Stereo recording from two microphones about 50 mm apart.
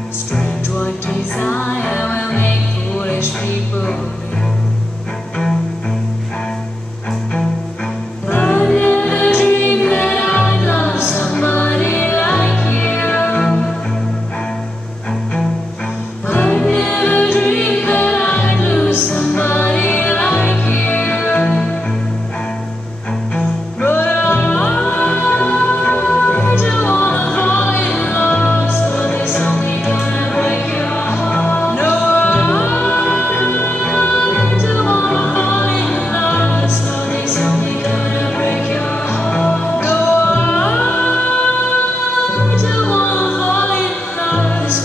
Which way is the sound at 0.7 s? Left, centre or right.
Left.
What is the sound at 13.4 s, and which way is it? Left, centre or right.
Music, centre.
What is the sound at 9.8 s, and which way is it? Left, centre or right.
Music, left.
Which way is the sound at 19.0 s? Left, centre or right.
Left.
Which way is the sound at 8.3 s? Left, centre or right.
Left.